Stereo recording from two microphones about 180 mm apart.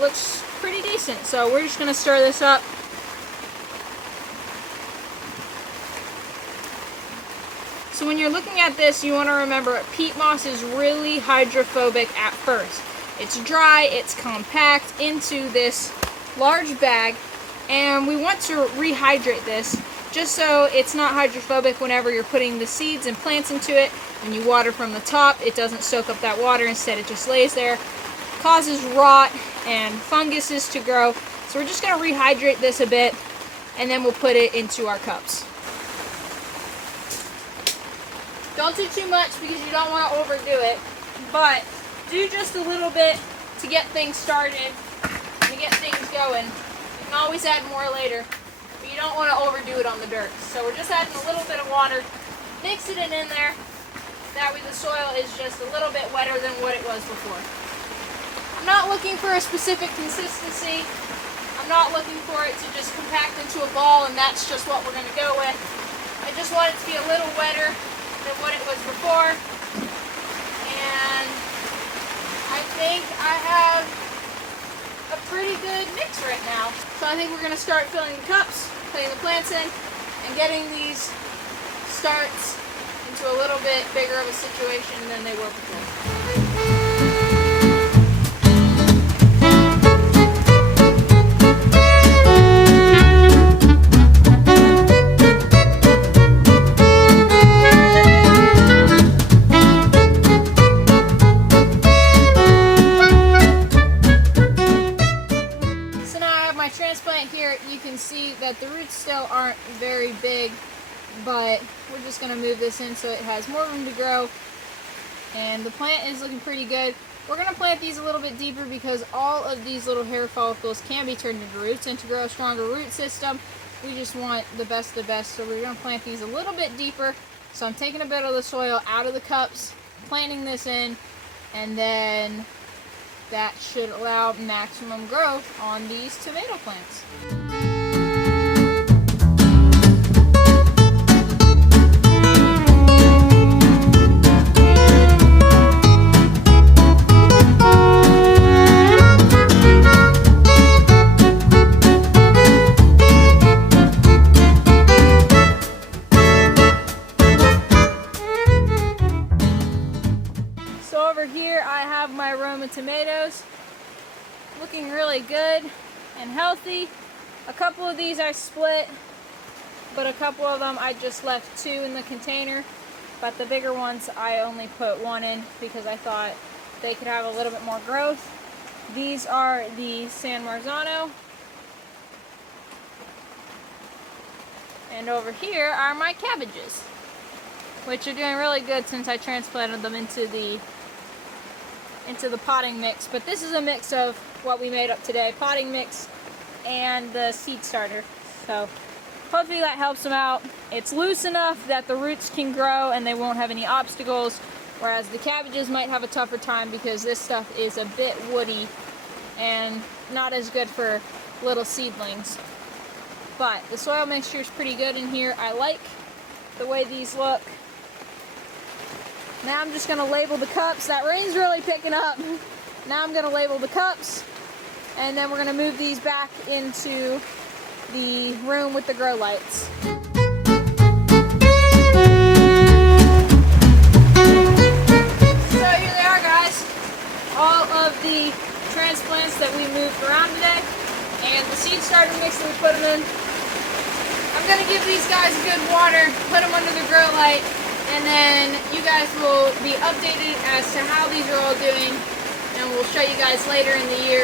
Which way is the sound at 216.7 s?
15° right (ahead or behind).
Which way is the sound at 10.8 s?
5° right (ahead or behind).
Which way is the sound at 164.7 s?
10° right (ahead or behind).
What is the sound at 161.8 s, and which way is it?
Speech, 15° right (ahead or behind).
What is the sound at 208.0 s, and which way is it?
Speech, 15° right (ahead or behind).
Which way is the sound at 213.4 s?
20° right (ahead or behind).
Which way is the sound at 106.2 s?
20° right (ahead or behind).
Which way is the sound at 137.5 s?
Centre (ahead or behind).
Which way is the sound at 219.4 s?
15° right (ahead or behind).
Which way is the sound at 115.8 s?
20° right (ahead or behind).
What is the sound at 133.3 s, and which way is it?
Speech, 20° right (ahead or behind).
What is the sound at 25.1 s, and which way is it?
Speech, centre (ahead or behind).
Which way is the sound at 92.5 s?
Centre (ahead or behind).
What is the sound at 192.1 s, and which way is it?
Speech, 15° right (ahead or behind).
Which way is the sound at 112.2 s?
20° right (ahead or behind).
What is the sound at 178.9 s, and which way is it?
Speech, 15° right (ahead or behind).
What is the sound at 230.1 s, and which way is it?
Music, centre (ahead or behind).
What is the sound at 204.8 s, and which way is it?
Speech, 20° right (ahead or behind).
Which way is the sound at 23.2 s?
Centre (ahead or behind).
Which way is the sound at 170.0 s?
20° right (ahead or behind).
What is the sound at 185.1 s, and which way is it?
Speech, 5° right (ahead or behind).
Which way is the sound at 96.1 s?
Centre (ahead or behind).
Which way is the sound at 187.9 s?
5° right (ahead or behind).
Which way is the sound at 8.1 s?
5° right (ahead or behind).